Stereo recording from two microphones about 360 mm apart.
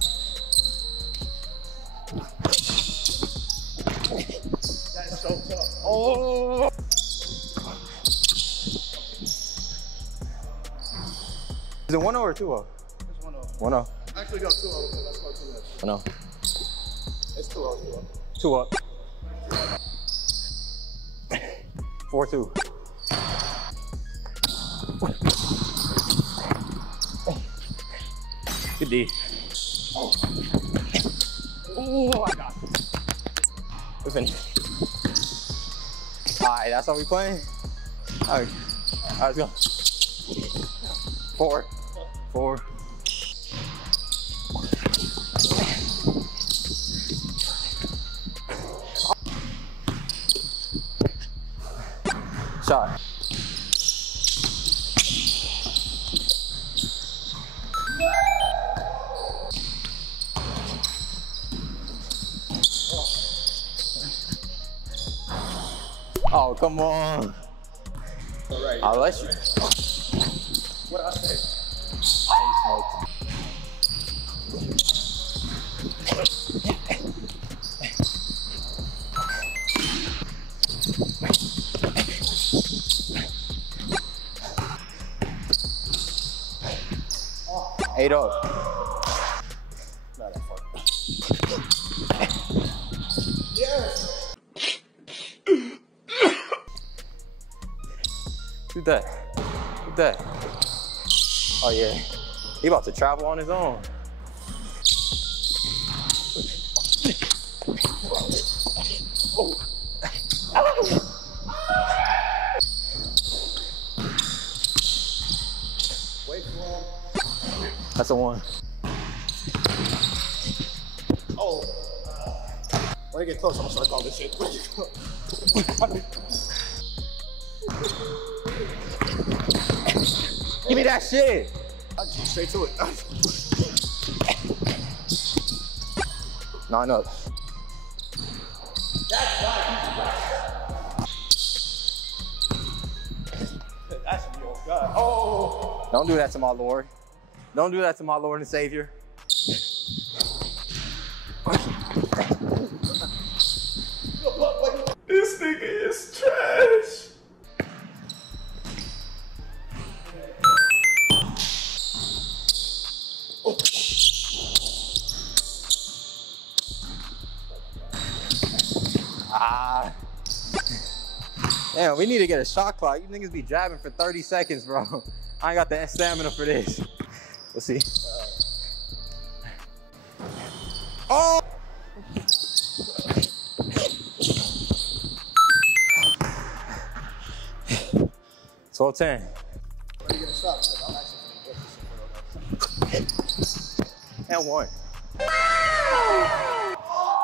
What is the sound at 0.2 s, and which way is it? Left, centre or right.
Basketball bounce, centre.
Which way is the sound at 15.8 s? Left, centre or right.
Centre.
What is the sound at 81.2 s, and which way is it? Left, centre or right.
Basketball bounce, centre.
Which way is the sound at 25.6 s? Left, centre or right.
Centre.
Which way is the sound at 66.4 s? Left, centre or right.
Centre.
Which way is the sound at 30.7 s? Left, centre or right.
Centre.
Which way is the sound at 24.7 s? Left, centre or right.
Centre.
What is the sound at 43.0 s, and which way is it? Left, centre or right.
Music, centre.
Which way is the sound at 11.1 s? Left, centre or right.
Centre.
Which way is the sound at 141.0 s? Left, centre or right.
Centre.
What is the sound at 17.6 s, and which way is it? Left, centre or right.
Speech, centre.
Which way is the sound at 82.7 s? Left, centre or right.
Centre.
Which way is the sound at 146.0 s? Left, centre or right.
Centre.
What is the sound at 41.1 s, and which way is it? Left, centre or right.
Cricket, centre.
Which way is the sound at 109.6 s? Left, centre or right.
Centre.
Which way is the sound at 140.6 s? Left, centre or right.
Centre.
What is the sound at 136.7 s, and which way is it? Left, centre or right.
Speech, centre.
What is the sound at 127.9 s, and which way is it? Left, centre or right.
Basketball bounce, centre.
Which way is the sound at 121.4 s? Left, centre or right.
Centre.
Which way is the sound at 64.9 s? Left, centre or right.
Centre.